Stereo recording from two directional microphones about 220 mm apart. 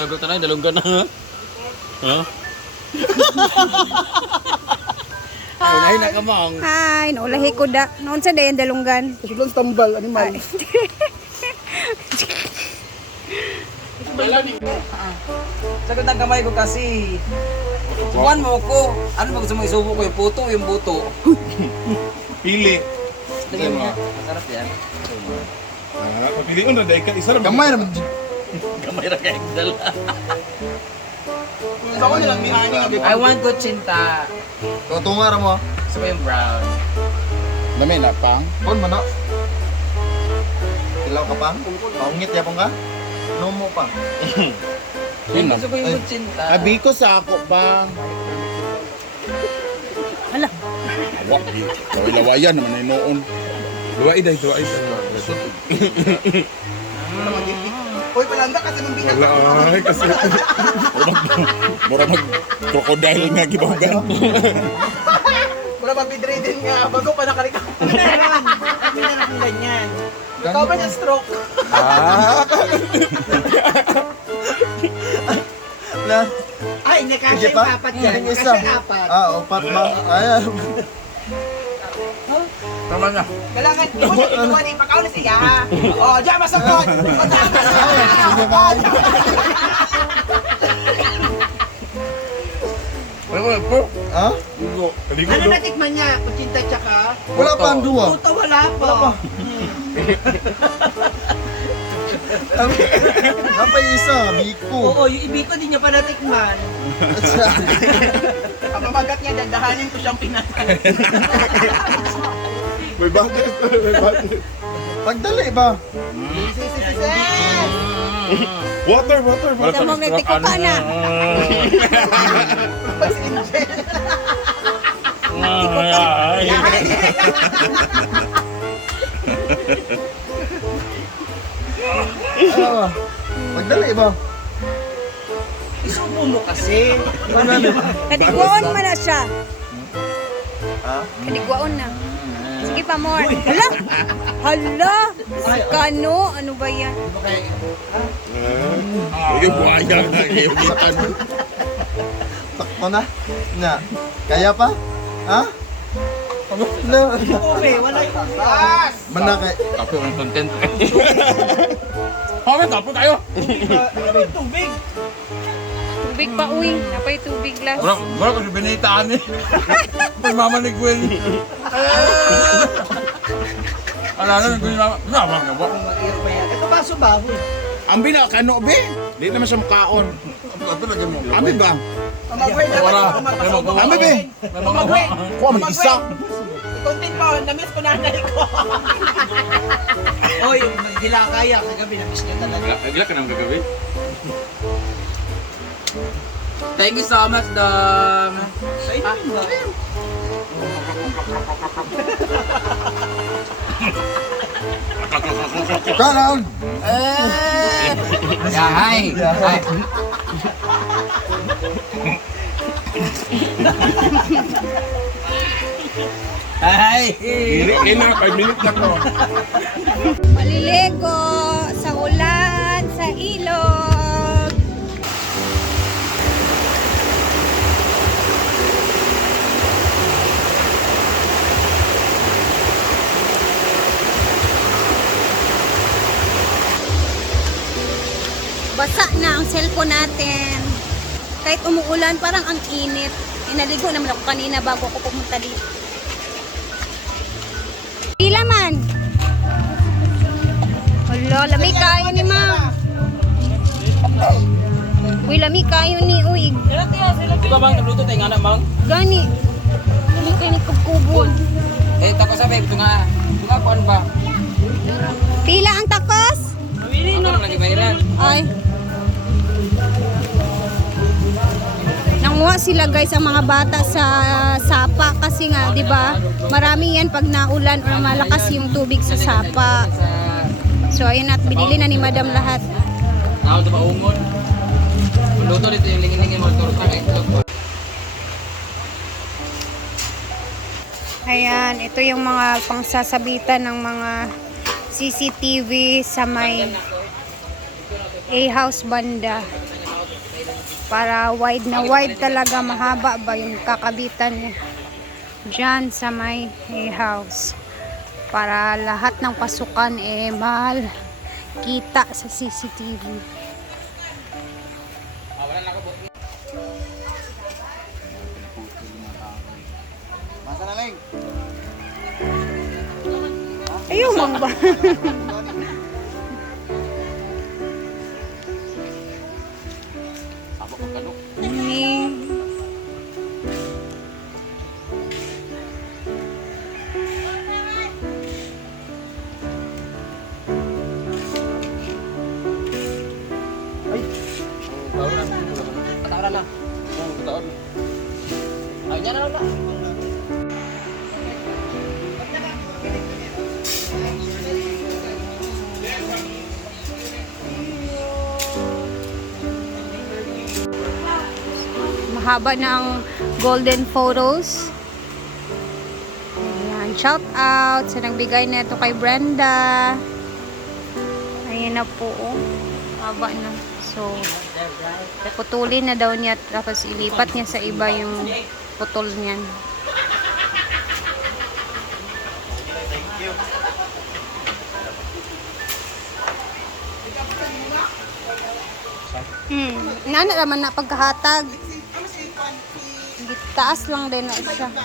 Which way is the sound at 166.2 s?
10° right (ahead or behind).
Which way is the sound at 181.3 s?
45° right (ahead or behind).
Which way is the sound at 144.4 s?
10° right (ahead or behind).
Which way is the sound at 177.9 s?
45° right (ahead or behind).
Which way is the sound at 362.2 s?
10° right (ahead or behind).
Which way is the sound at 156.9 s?
10° left (ahead or behind).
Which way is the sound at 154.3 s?
Centre (ahead or behind).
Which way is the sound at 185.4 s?
25° right (ahead or behind).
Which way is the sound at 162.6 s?
15° right (ahead or behind).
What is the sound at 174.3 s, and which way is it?
Speech, 10° right (ahead or behind).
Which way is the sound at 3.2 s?
5° left (ahead or behind).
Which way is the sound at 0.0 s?
15° right (ahead or behind).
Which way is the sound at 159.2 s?
10° left (ahead or behind).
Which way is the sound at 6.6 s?
10° right (ahead or behind).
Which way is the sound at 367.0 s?
15° right (ahead or behind).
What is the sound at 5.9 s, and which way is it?
Speech, 40° right (ahead or behind).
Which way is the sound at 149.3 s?
45° right (ahead or behind).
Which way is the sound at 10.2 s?
5° right (ahead or behind).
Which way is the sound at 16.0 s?
10° right (ahead or behind).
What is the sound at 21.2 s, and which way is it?
A man's voice, 25° right (ahead or behind).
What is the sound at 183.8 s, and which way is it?
Speech, 40° right (ahead or behind).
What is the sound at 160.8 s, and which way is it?
Speech, 30° left (ahead or behind).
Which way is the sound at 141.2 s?
5° right (ahead or behind).